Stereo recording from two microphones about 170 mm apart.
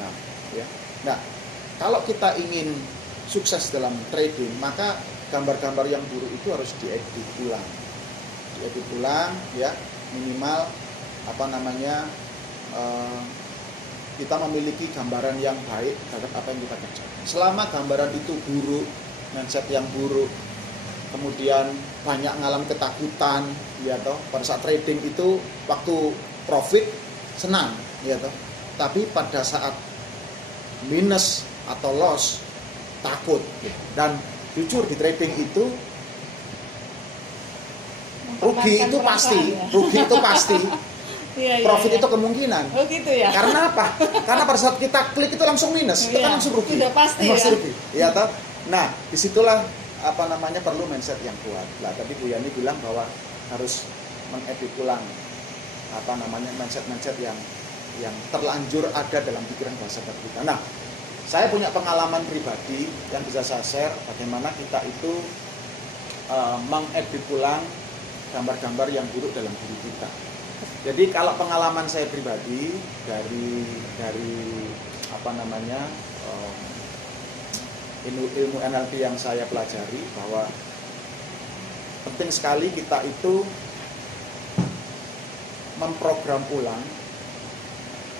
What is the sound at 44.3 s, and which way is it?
A woman's voice, 15° right (ahead or behind).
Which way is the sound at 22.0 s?
25° right (ahead or behind).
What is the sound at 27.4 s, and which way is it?
A woman's voice, 30° right (ahead or behind).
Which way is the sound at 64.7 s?
15° right (ahead or behind).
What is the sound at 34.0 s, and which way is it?
A woman's voice, 15° right (ahead or behind).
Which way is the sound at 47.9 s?
15° right (ahead or behind).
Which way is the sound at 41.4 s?
35° right (ahead or behind).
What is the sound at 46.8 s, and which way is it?
A woman's voice, 35° right (ahead or behind).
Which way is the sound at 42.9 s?
40° right (ahead or behind).